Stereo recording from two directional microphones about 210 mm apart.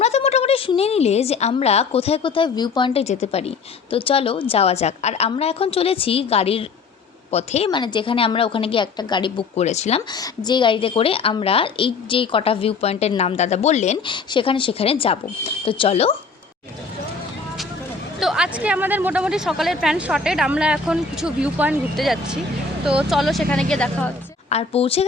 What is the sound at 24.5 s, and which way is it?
A woman's voice, 30° left (ahead or behind).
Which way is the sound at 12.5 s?
30° left (ahead or behind).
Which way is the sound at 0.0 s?
30° left (ahead or behind).